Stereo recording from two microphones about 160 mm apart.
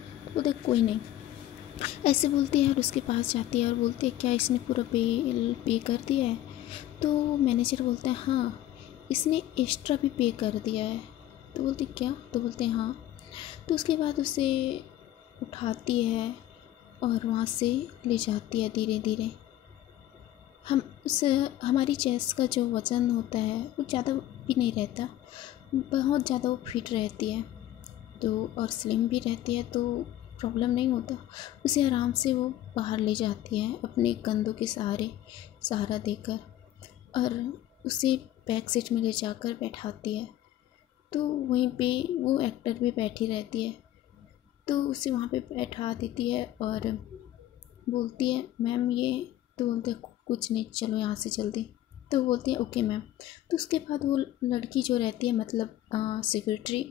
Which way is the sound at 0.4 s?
30° left (ahead or behind).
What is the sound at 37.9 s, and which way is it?
A woman's voice, 30° left (ahead or behind).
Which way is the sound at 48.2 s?
30° left (ahead or behind).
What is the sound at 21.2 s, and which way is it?
A woman's voice, 30° left (ahead or behind).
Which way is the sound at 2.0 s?
40° left (ahead or behind).